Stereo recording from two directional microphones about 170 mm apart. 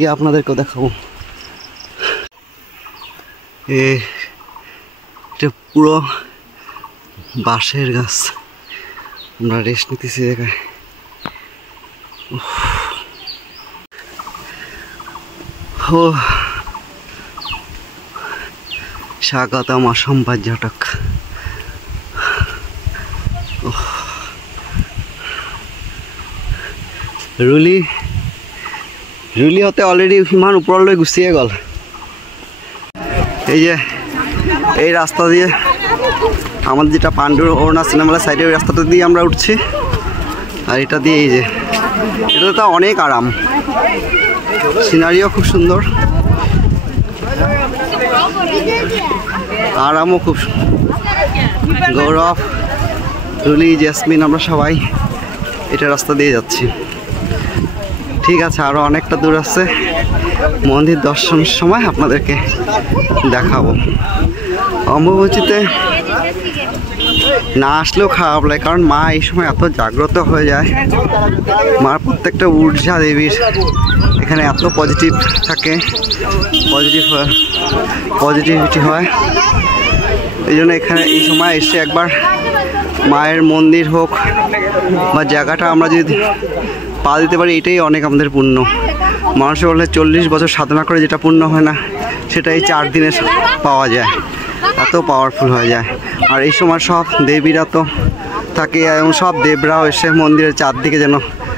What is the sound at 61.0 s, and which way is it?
Speech, 5° left (ahead or behind).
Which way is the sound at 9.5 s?
25° right (ahead or behind).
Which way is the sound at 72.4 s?
20° left (ahead or behind).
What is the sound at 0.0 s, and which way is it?
Speech, 25° right (ahead or behind).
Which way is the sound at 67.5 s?
5° left (ahead or behind).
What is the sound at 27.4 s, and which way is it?
Speech, 30° left (ahead or behind).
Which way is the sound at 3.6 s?
5° right (ahead or behind).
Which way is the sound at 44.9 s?
Centre (ahead or behind).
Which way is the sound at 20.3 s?
5° left (ahead or behind).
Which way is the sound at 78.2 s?
10° left (ahead or behind).